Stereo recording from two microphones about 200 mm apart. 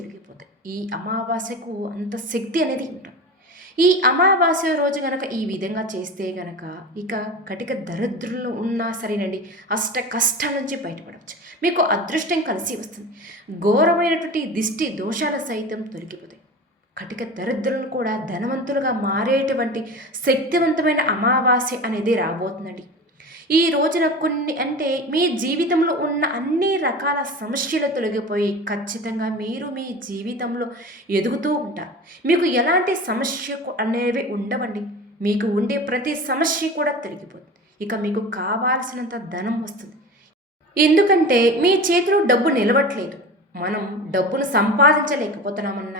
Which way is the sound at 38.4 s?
45° right (ahead or behind).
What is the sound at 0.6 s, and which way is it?
A woman's voice, 45° right (ahead or behind).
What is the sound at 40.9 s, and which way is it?
A woman's voice, 45° right (ahead or behind).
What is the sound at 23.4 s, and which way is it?
A woman's voice, 45° right (ahead or behind).